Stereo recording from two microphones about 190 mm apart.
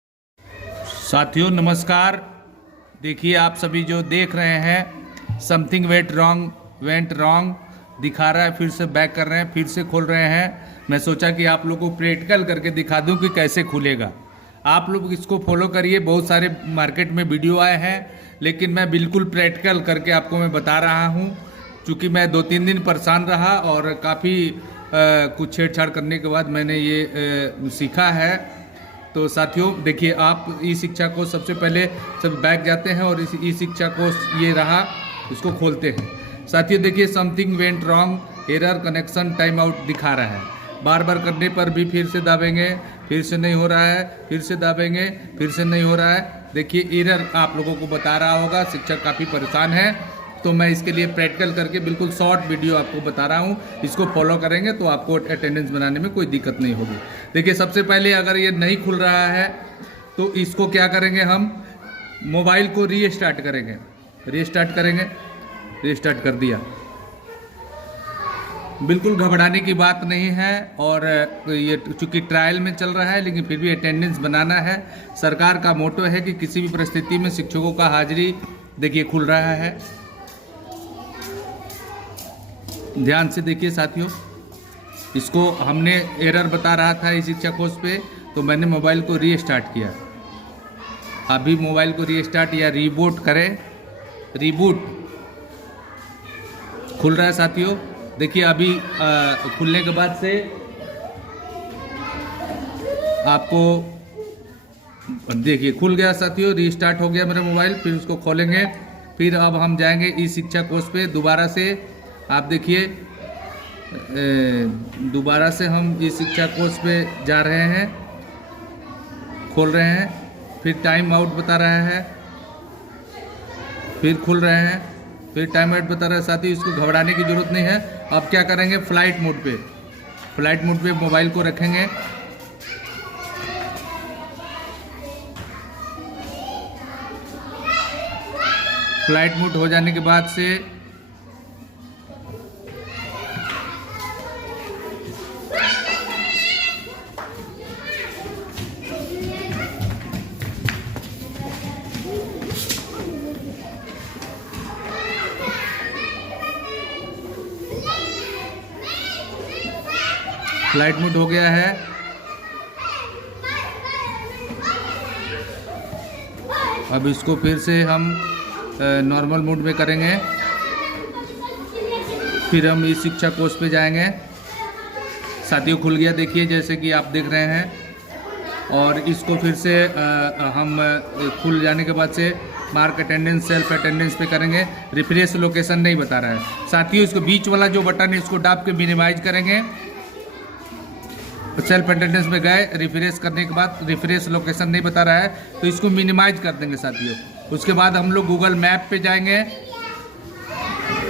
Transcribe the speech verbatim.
साथियों नमस्कार। देखिए आप सभी जो देख रहे हैं something wait wrong went wrong दिखा रहा है, फिर से बैक कर रहे हैं, फिर से खोल रहे हैं। मैं सोचा कि आप लोगों को प्रैक्टिकल करके दिखा दूं कि कैसे खुलेगा। आप लोग इसको फॉलो करिए। बहुत सारे मार्केट में वीडियो आए हैं, लेकिन मैं बिल्कुल प्रैक्टिकल करके आपको मैं बता रहा हूं। चूँकि मैं दो तीन दिन परेशान रहा और काफ़ी कुछ छेड़छाड़ करने के बाद मैंने ये आ, सीखा है। तो साथियों देखिए, आप ई शिक्षा को सबसे पहले सब बैक जाते हैं और इस ई शिक्षा को ये रहा, इसको खोलते हैं। साथियों देखिए, something went wrong, error, connection, time out दिखा रहा है। बार बार करने पर भी फिर से दाबेंगे, फिर से नहीं हो रहा है, फिर से दाबेंगे, फिर से नहीं हो रहा है। देखिए एरर आप लोगों को बता रहा होगा, शिक्षक काफ़ी परेशान है। तो मैं इसके लिए प्रैक्टिकल करके बिल्कुल शॉर्ट वीडियो आपको बता रहा हूँ। इसको फॉलो करेंगे तो आपको अटेंडेंस बनाने में कोई दिक्कत नहीं होगी। देखिए सबसे पहले अगर ये नहीं खुल रहा है तो इसको क्या करेंगे, हम मोबाइल को रीस्टार्ट करेंगे। रीस्टार्ट करेंगे, रीस्टार्ट कर दिया। बिल्कुल घबराने की बात नहीं है। और ये चूँकि ट्रायल में चल रहा है, लेकिन फिर भी अटेंडेंस बनाना है। सरकार का मोटो है कि किसी भी परिस्थिति में शिक्षकों का हाजिरी। देखिए खुल रहा है, ध्यान से देखिए साथियों। इसको हमने एरर बता रहा था इस शिक्षा कोर्स पे, तो मैंने मोबाइल को रीस्टार्ट किया। अभी मोबाइल को रीस्टार्ट या रीबूट करें, रीबूट खुल रहा है साथियों। देखिए अभी आ, खुलने के बाद से आपको देखिए खुल गया साथियों, रीस्टार्ट हो गया मेरा मोबाइल। फिर उसको खोलेंगे, फिर अब हम जाएंगे इस शिक्षा कोर्स पे दोबारा से। आप देखिए दोबारा से हम इस शिक्षा कोर्स पे जा रहे हैं, खोल रहे हैं, फिर टाइम आउट बता रहा है, फिर खुल रहे हैं, फिर टाइम आउट बता रहा है। साथ ही इसको घबराने की ज़रूरत नहीं है। अब क्या करेंगे, फ्लाइट मोड पे फ्लाइट मोड पे मोबाइल को रखेंगे। फ्लाइट मोड हो जाने के बाद से फ्लाइट मोड हो गया है। अब इसको फिर से हम नॉर्मल मोड में करेंगे। फिर हम इस शिक्षा कोर्स पे जाएंगे। साथियों खुल गया, देखिए जैसे कि आप देख रहे हैं। और इसको फिर से आ, हम खुल जाने के बाद से मार्क अटेंडेंस, सेल्फ अटेंडेंस पे करेंगे। रिफ्रेश लोकेशन नहीं बता रहा है साथियों। इसको बीच वाला जो बटन है इसको दाब के मिनिमाइज करेंगे। सेल्फ अटेंडेंस में गए, रिफ्रेश करने के बाद रिफ्रेश लोकेशन नहीं बता रहा है, तो इसको मिनिमाइज कर देंगे साथियों। उसके बाद हम लोग गूगल मैप पे जाएंगे।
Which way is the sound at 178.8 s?
65° right (ahead or behind).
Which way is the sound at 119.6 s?
65° right (ahead or behind).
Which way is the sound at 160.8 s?
65° right (ahead or behind).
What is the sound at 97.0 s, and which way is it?
A man's voice, 65° right (ahead or behind).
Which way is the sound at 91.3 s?
65° right (ahead or behind).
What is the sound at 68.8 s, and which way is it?
A man's voice, 60° right (ahead or behind).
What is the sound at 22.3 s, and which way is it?
A man's voice, 65° right (ahead or behind).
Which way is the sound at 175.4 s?
65° right (ahead or behind).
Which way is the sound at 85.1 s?
65° right (ahead or behind).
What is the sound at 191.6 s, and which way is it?
A man's voice, 70° right (ahead or behind).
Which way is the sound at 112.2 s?
65° right (ahead or behind).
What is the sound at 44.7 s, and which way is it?
A man's voice, 65° right (ahead or behind).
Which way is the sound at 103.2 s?
65° right (ahead or behind).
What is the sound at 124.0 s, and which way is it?
A man's voice, 65° right (ahead or behind).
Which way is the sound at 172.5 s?
65° right (ahead or behind).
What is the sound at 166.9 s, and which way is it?
A man's voice, 65° right (ahead or behind).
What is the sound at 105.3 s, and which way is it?
A man's voice, 65° right (ahead or behind).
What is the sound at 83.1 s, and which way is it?
A man's voice, 70° right (ahead or behind).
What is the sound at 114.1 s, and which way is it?
A man's voice, 65° right (ahead or behind).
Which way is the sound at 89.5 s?
70° right (ahead or behind).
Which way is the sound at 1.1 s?
65° right (ahead or behind).